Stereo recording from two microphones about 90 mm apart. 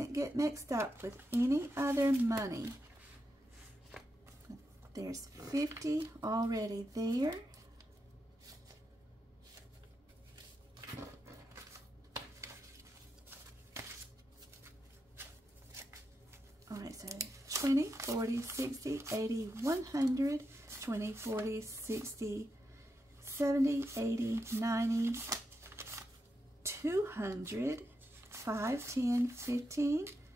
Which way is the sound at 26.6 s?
30° right (ahead or behind).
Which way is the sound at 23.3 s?
30° right (ahead or behind).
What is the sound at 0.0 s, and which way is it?
Speech, 35° right (ahead or behind).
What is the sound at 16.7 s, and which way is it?
Speech, 40° right (ahead or behind).